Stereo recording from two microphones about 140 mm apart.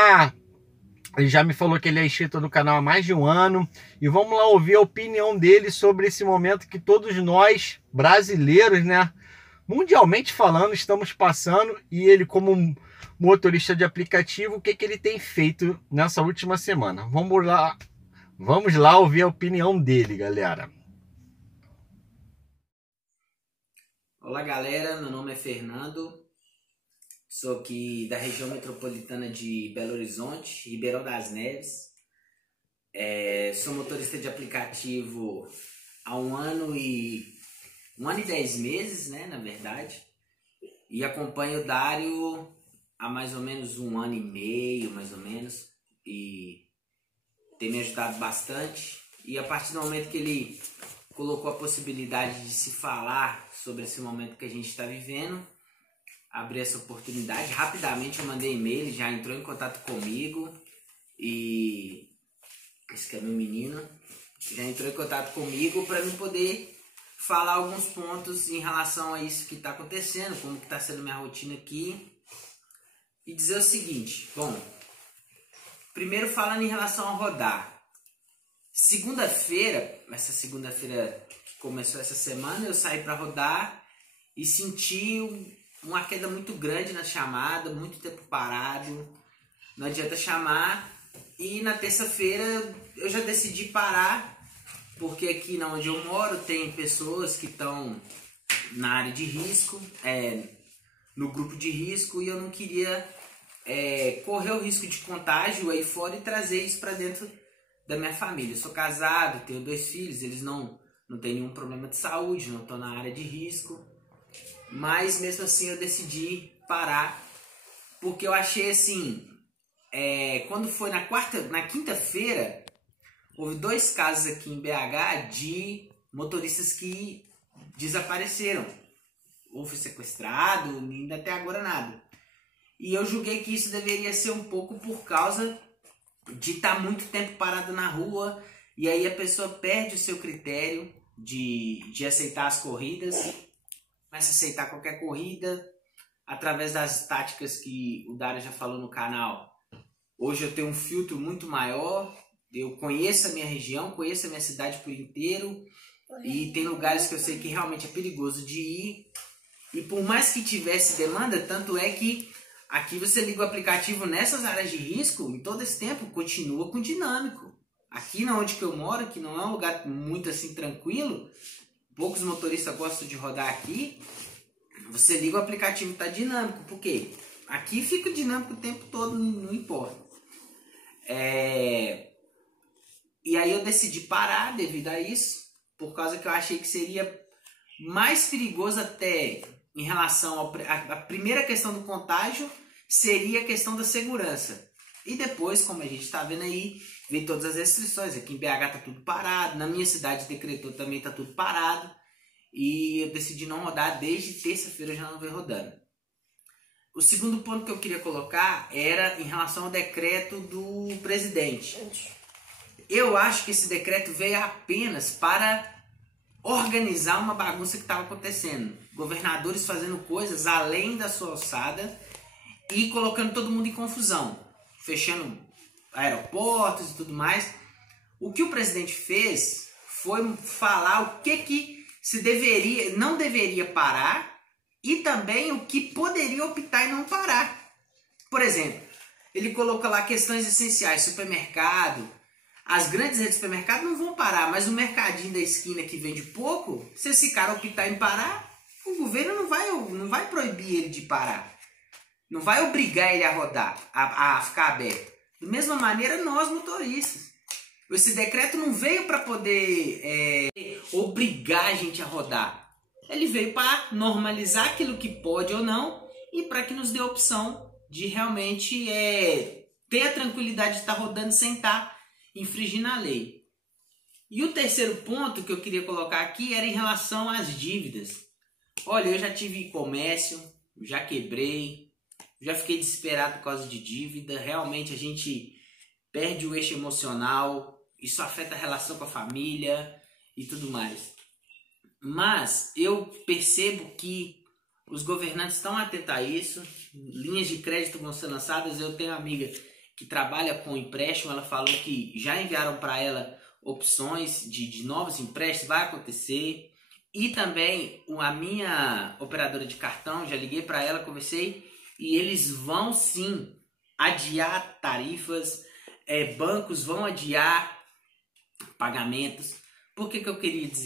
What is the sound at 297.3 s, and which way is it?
Speech, 5° left (ahead or behind).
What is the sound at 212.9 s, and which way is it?
Speech, centre (ahead or behind).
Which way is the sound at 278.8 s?
10° left (ahead or behind).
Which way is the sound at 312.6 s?
Centre (ahead or behind).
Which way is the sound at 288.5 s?
10° left (ahead or behind).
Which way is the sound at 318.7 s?
5° left (ahead or behind).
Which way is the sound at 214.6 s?
Centre (ahead or behind).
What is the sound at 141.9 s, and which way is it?
Speech, 5° left (ahead or behind).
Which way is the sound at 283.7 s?
5° left (ahead or behind).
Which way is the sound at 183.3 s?
Centre (ahead or behind).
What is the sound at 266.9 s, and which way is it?
A woman's voice, 10° left (ahead or behind).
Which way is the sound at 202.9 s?
Centre (ahead or behind).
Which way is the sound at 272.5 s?
5° left (ahead or behind).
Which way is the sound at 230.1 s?
Centre (ahead or behind).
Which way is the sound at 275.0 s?
10° left (ahead or behind).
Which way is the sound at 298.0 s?
10° left (ahead or behind).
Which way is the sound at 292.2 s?
10° left (ahead or behind).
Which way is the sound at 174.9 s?
5° left (ahead or behind).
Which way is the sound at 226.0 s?
5° left (ahead or behind).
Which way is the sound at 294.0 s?
5° left (ahead or behind).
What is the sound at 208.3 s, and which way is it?
Speech, centre (ahead or behind).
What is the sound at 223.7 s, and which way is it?
Speech, centre (ahead or behind).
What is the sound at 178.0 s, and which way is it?
Speech, 5° left (ahead or behind).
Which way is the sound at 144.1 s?
5° left (ahead or behind).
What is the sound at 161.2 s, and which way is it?
Speech, 5° left (ahead or behind).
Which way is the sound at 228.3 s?
Centre (ahead or behind).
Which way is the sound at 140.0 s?
5° left (ahead or behind).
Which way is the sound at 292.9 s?
15° right (ahead or behind).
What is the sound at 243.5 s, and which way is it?
A woman's voice, centre (ahead or behind).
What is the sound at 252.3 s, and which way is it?
A woman's voice, centre (ahead or behind).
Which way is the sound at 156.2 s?
Centre (ahead or behind).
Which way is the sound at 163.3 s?
5° left (ahead or behind).